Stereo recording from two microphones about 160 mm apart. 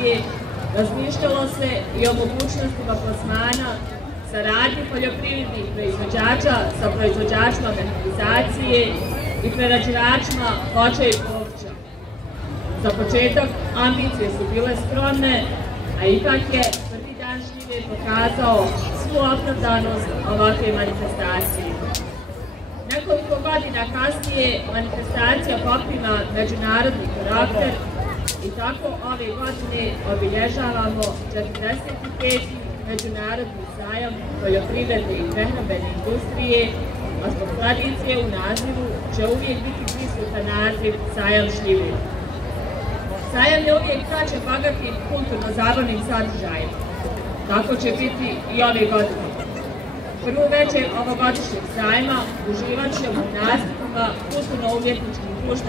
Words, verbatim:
Razmišljalo se i o mogućnostima plasmana, saradnje poljoprivrednih proizvođača sa proizvođačima mehanizacije i prerađivačima voća i povrća. Za početak ambicije su bile skromne, a ipak je prvi dan šljive pokazao svu opravdanost ovakve manifestacije. Nekoliko godina kasnije manifestacija poprima međunarodni karakter i tako ove godine obilježavamo četrdeset peti međunarodni sajam poljoprivredne i prehrambene industrije, a zbog tradicije u nazivu će uvijek biti prisutan naziv sajam šljive. Sajam je uvijek praćen bogatim kulturno-zabavnim sadržajima. Tako će biti i ove godine. Prvu večer ovogodišnjeg sajma uživat ćemo u nastupima kulturno-umjetničkih društva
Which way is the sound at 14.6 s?
20° right (ahead or behind).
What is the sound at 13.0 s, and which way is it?
A woman's voice, 20° right (ahead or behind).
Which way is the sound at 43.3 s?
20° right (ahead or behind).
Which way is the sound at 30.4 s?
20° right (ahead or behind).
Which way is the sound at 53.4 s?
20° right (ahead or behind).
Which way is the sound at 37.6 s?
20° right (ahead or behind).